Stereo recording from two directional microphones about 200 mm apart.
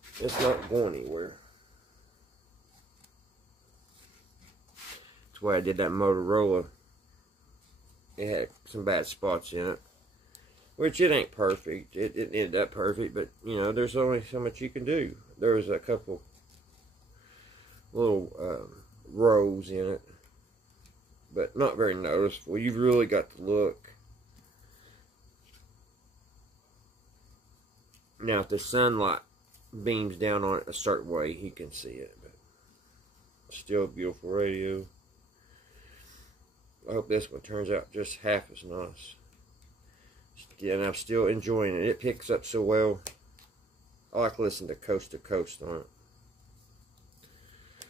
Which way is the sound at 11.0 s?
30° right (ahead or behind).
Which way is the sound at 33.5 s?
40° right (ahead or behind).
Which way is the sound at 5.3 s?
20° right (ahead or behind).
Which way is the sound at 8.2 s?
30° right (ahead or behind).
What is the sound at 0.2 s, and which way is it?
Speech, 20° right (ahead or behind).